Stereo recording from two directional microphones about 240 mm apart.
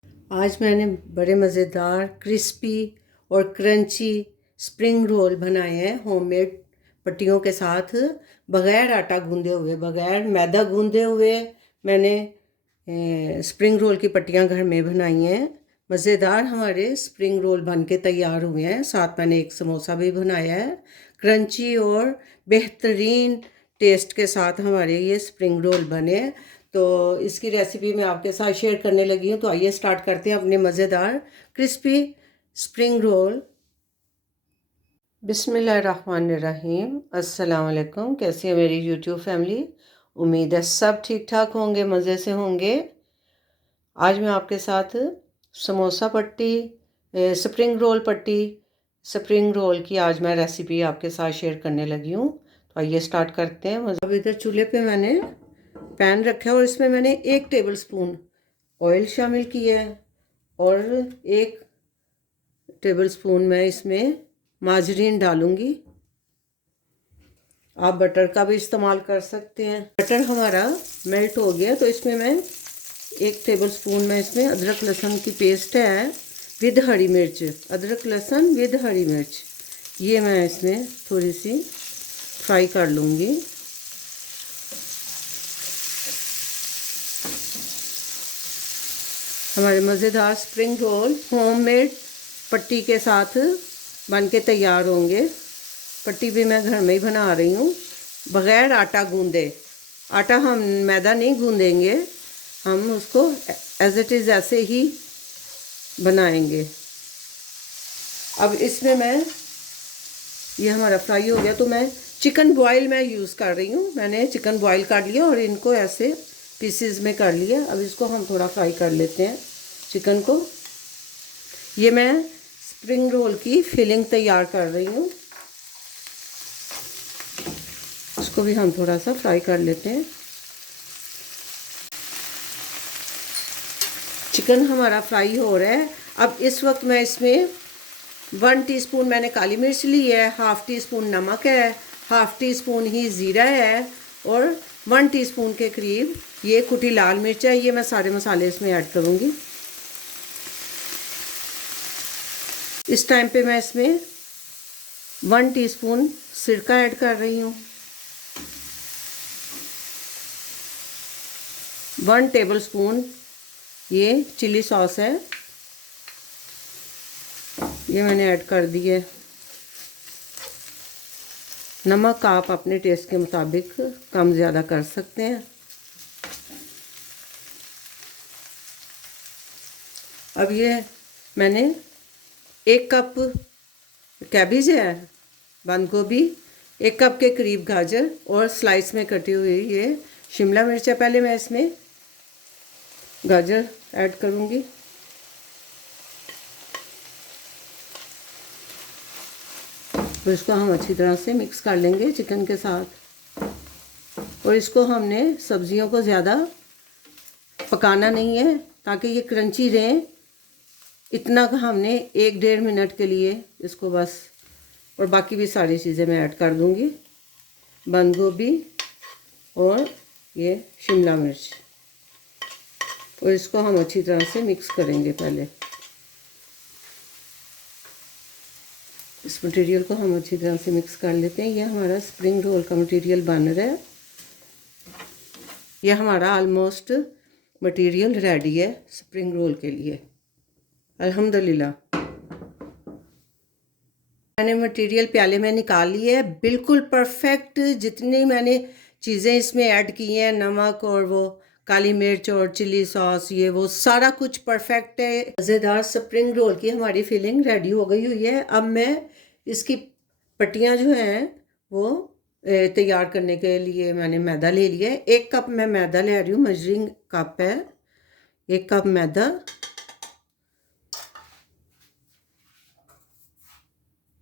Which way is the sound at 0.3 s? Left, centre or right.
Left.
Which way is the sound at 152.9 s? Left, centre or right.
Left.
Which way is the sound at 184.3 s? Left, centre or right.
Left.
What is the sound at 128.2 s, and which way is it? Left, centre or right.
Speech, left.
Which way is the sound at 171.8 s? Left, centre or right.
Left.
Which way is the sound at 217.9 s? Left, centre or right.
Left.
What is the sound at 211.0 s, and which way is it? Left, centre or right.
Speech, left.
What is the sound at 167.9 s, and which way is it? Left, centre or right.
Speech, left.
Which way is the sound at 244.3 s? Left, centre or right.
Left.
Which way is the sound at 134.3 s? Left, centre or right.
Left.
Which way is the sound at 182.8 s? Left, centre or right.
Left.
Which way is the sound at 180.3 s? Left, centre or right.
Left.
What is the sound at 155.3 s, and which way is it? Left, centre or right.
Speech, left.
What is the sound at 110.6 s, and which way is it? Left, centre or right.
Speech, left.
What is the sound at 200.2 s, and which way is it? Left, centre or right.
Speech, left.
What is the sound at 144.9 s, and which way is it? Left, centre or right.
Speech, left.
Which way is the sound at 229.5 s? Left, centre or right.
Left.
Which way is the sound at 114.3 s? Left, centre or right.
Left.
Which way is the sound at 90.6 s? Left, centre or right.
Left.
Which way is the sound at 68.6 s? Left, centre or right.
Left.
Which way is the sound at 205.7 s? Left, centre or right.
Left.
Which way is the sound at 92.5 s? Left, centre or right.
Left.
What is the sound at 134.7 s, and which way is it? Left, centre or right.
Speech, left.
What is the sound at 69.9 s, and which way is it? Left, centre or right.
Frying, left.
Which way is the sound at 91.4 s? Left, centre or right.
Left.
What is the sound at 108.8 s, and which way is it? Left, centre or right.
Frying, left.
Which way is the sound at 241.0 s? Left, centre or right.
Left.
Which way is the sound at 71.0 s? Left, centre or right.
Left.